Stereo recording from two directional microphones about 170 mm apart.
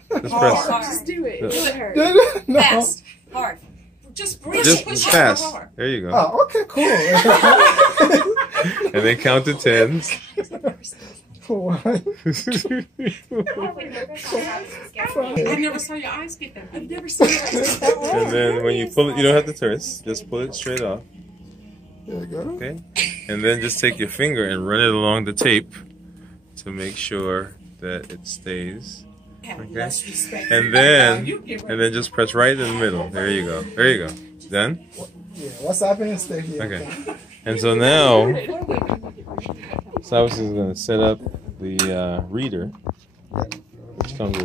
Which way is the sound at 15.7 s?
80° left.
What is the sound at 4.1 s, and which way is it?
A woman's voice, 65° left (ahead or behind).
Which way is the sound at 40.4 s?
20° right (ahead or behind).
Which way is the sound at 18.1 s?
5° left (ahead or behind).